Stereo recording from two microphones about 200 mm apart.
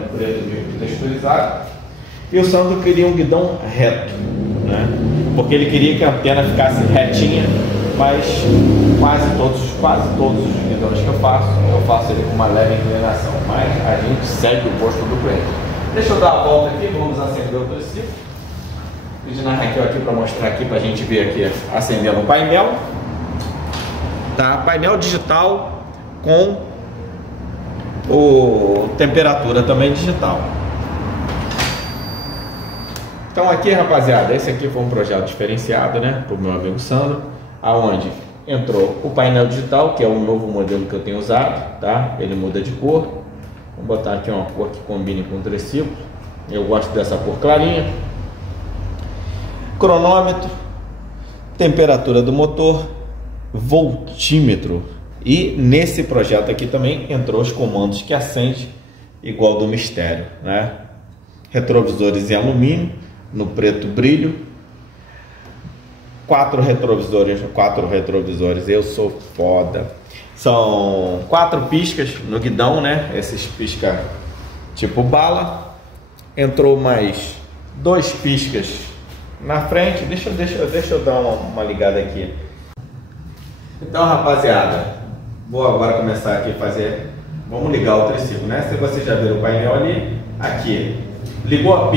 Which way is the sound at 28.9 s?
35° right (ahead or behind).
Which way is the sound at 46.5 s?
25° right (ahead or behind).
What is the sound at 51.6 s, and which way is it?
A man's voice, 30° right (ahead or behind).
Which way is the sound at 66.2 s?
40° right (ahead or behind).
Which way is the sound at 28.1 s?
50° right (ahead or behind).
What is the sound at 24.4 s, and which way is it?
Speech, 55° right (ahead or behind).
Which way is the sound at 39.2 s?
15° right (ahead or behind).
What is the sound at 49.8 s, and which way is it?
A man's voice, 25° right (ahead or behind).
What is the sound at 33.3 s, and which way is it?
Speech, 35° right (ahead or behind).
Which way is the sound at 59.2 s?
35° right (ahead or behind).